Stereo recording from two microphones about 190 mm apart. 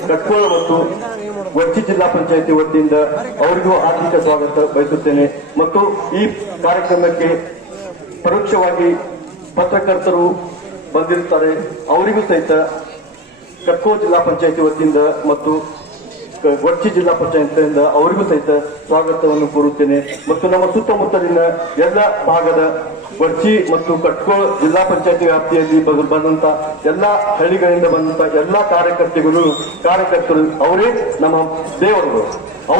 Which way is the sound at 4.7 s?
50° left (ahead or behind).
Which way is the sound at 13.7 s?
50° left (ahead or behind).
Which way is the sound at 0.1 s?
50° left (ahead or behind).